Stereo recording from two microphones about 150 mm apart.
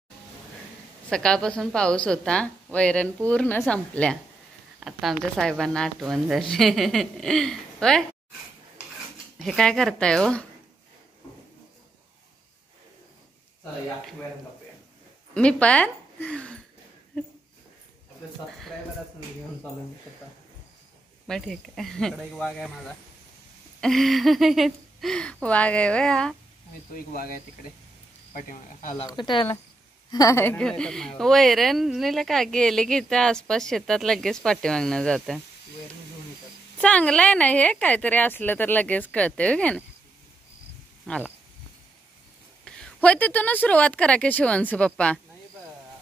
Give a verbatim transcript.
सकाळपासून पाऊस होता, वैरण पूर्ण संपल्या. आता आमच्या साहेबांना आठवण झाली. होय, हे काय करताय हो? मी पण मग ठीक आहे. एक वाघ आहे माझा. वाघ आहे वय हा? तो एक वाघ आहे तिकडे पाठीमागे. कुठे आला? वैरण का गेले की त्या आसपास शेतात लगेच पाठीमागणं जात. चांगलं आहे ना हे, काहीतरी असलं तर लगेच कळते हो. आला होय, तिथूनच सुरुवात करा की शिवंश पप्पा.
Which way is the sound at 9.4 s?
Centre (ahead or behind).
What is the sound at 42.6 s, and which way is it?
Speech, 5° left (ahead or behind).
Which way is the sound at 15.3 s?
10° left (ahead or behind).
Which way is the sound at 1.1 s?
5° left (ahead or behind).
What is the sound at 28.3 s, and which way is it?
Speech, 60° left (ahead or behind).